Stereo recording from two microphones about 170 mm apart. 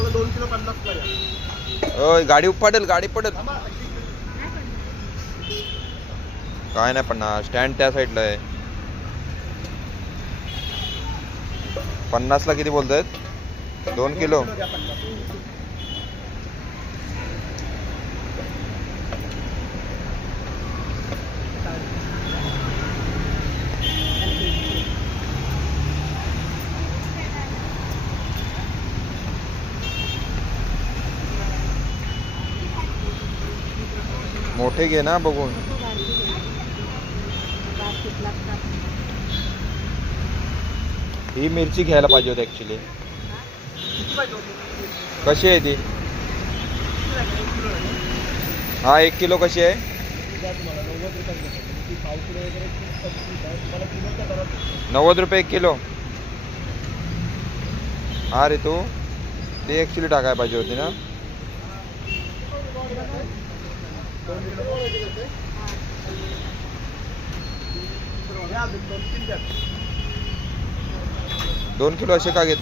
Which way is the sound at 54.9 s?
10° right (ahead or behind).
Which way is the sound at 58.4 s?
15° right (ahead or behind).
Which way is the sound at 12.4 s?
10° right (ahead or behind).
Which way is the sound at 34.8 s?
20° right (ahead or behind).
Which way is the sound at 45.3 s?
25° right (ahead or behind).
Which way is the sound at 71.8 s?
20° right (ahead or behind).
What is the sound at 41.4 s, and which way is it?
Speech, 35° right (ahead or behind).